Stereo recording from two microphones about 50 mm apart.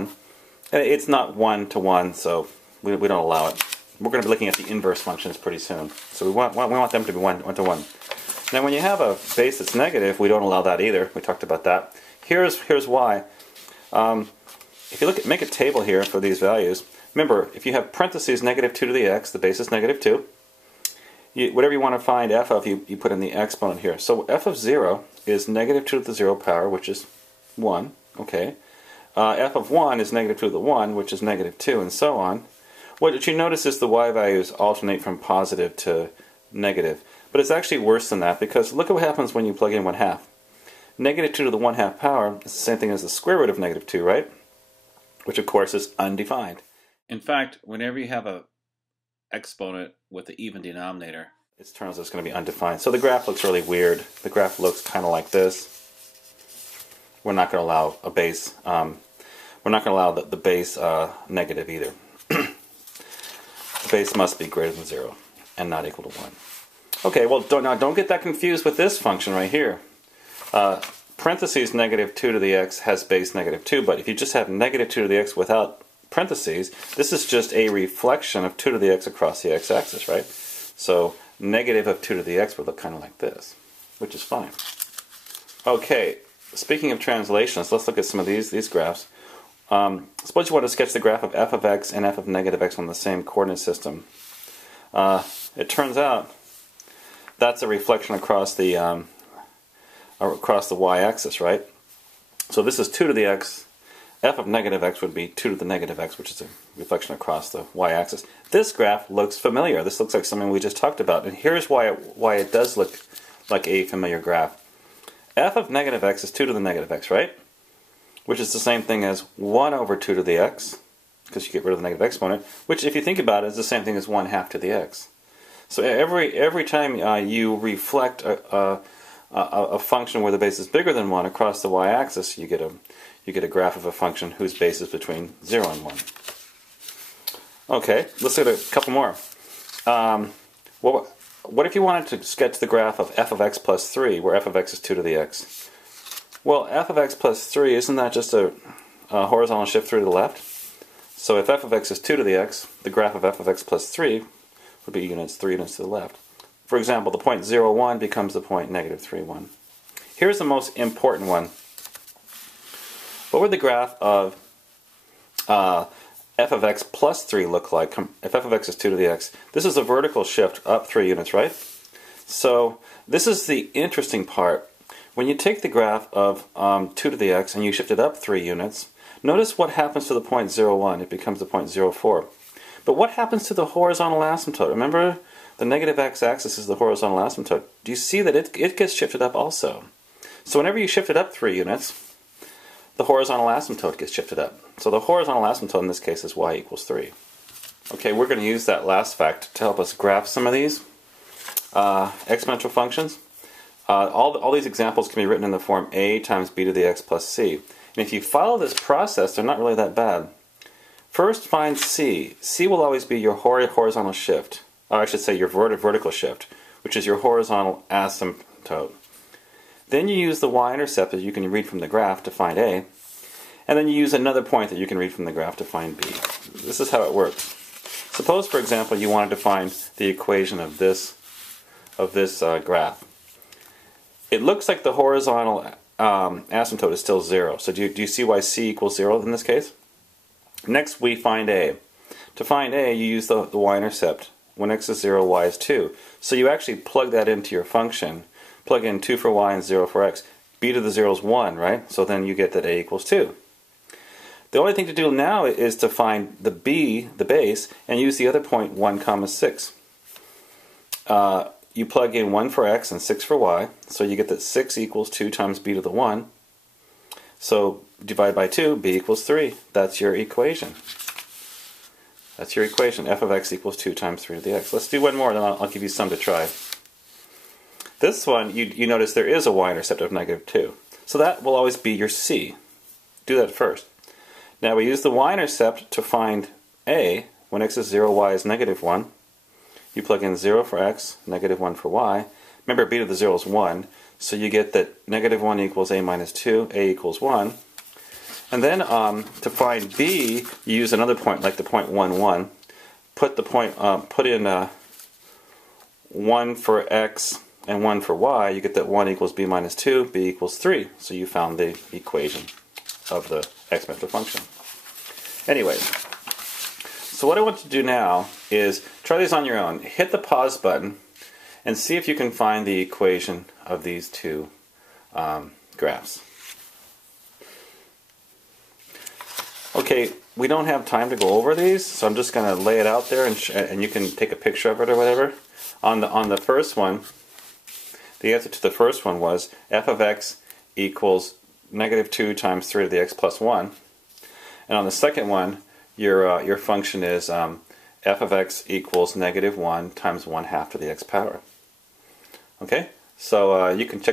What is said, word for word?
It's not one-to-one, so we, we don't allow it. We're going to be looking at the inverse functions pretty soon. So we want, we want them to be one-to-one. Now when you have a base that's negative, we don't allow that either. We talked about that. Here's, here's why. Um, if you look at, make a table here for these values. Remember, if you have parentheses negative two to the x, the base is negative two. You, whatever you want to find f of, you, you put in the exponent here. So f of zero is negative two to the zero power, which is one. Okay. Uh, f of one is negative two to the one, which is negative two, and so on. What you notice is the y values alternate from positive to negative. But it's actually worse than that, because look at what happens when you plug in one half. Negative two to the one half power is the same thing as the square root of negative two, right? Which of course is undefined. In fact, whenever you have a exponent with the even denominator, it turns out it's going to be undefined. So the graph looks really weird. The graph looks kind of like this. We're not going to allow a base. Um, we're not going to allow the, the base uh, negative either. The base must be greater than zero and not equal to one. Okay, well don't, now don't get that confused with this function right here. Uh, parentheses negative two to the x has base negative two, but if you just have negative two to the x without parentheses, this is just a reflection of two to the x across the x-axis, right? So negative of two to the x would look kind of like this, which is fine. Okay, speaking of translations, let's look at some of these, these graphs. Um, suppose you want to sketch the graph of f of x and f of negative x on the same coordinate system. Uh, it turns out that's a reflection across the um, across the y-axis, right? So this is two to the x. F of negative x would be two to the negative x, which is a reflection across the y-axis. This graph looks familiar. This looks like something we just talked about, and here's why it, why it does look like a familiar graph. F of negative x is two to the negative x, right? Which is the same thing as one over two to the x, because you get rid of the negative exponent, which if you think about it is the same thing as one half to the x. So every every time uh, you reflect a, a, a, a function where the base is bigger than one across the y-axis, you get a you get a graph of a function whose base is between zero and one. Okay, let's look at a couple more. Um, well, what if you wanted to sketch the graph of f of x plus three, where f of x is two to the x? Well, f of x plus three, isn't that just a, a horizontal shift through to the left? So if f of x is two to the x, the graph of f of x plus three would be units three units to the left. For example, the point zero, one becomes the point negative three, one. Here's the most important one. What would the graph of uh, f of x plus three look like if f of x is two to the x? This is a vertical shift up three units, right? So this is the interesting part. When you take the graph of um, two to the x and you shift it up three units, notice what happens to the point zero, one. It becomes the point zero, four. But what happens to the horizontal asymptote? Remember, the negative x-axis is the horizontal asymptote. Do you see that it, it gets shifted up also? So whenever you shift it up three units, the horizontal asymptote gets shifted up. So the horizontal asymptote in this case is y equals three. Okay, we're going to use that last fact to help us graph some of these uh, exponential functions. Uh, all, all these examples can be written in the form a times b to the x plus c. And if you follow this process, they're not really that bad. First, find c. C will always be your horizontal shift, or I should say your vertical shift, which is your horizontal asymptote. Then you use the y-intercept that you can read from the graph to find a, and then you use another point that you can read from the graph to find b. This is how it works. Suppose, for example, you wanted to find the equation of this, of this uh, graph. It looks like the horizontal um, asymptote is still zero. So do you, do you see why c equals zero in this case? Next we find a. To find a, you use the, the y-intercept. When x is zero, y is two. So you actually plug that into your function. Plug in two for y and zero for x. B to the zero is one, right? So then you get that a equals two. The only thing to do now is to find the b, the base, and use the other point one comma six. Uh, you plug in one for x and six for y, so you get that six equals two times b to the one. So divide by two, b equals three. That's your equation. That's your equation. F of x equals two times three to the x. Let's do one more, then I'll, I'll give you some to try. This one, you, you notice there is a y-intercept of negative two. So that will always be your c. Do that first. Now we use the y-intercept to find a. When x is zero, y is negative one. You plug in zero for x, negative one for y. Remember, b to the zero is one. So you get that negative one equals a minus two, a equals one. And then um, to find b, you use another point, like the point one, one. Put the point, uh, put in uh, one for x and one for y. You get that one equals b minus two, b equals three. So you found the equation of the exponential function. Anyway, so what I want to do now is try these on your own. Hit the pause button and see if you can find the equation of these two um, graphs. Okay, we don't have time to go over these, so I'm just going to lay it out there, and, sh and you can take a picture of it or whatever. On the on the first one, the answer to the first one was f of x equals negative two times three to the x plus one. And on the second one, your uh, your function is um, f of x equals negative one times one half to the x power. Okay, so uh, you can check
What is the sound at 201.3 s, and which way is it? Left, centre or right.
Speech, centre.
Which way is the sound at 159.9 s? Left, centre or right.
Centre.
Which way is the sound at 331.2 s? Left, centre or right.
Centre.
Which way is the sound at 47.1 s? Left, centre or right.
Centre.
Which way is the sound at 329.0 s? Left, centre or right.
Centre.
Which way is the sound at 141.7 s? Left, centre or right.
Centre.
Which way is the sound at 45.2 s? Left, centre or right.
Centre.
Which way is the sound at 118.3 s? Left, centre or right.
Centre.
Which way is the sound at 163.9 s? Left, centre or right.
Centre.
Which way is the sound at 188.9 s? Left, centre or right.
Centre.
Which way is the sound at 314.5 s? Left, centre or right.
Left.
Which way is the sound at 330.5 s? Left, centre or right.
Centre.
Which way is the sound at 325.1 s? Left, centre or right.
Centre.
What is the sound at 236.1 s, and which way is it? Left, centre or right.
Speech, centre.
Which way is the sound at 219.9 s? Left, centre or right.
Centre.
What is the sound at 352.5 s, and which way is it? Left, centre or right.
Speech, centre.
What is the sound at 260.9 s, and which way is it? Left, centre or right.
Speech, centre.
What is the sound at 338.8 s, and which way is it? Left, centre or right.
Speech, centre.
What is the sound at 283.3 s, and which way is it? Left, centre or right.
Speech, centre.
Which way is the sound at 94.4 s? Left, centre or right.
Centre.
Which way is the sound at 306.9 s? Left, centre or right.
Centre.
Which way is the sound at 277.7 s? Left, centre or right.
Centre.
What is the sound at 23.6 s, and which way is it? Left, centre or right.
Speech, centre.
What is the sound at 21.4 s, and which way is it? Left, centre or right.
Speech, centre.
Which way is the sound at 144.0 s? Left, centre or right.
Centre.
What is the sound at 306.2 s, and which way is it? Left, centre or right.
Speech, centre.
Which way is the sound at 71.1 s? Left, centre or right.
Centre.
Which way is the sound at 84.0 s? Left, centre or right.
Centre.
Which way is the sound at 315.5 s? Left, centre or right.
Centre.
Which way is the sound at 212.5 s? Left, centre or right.
Centre.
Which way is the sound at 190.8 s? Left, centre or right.
Centre.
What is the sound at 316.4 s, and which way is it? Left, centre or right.
Speech, centre.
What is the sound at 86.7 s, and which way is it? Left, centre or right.
Speech, centre.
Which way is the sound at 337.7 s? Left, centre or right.
Centre.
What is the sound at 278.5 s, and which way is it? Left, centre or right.
Speech, centre.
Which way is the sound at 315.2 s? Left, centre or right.
Centre.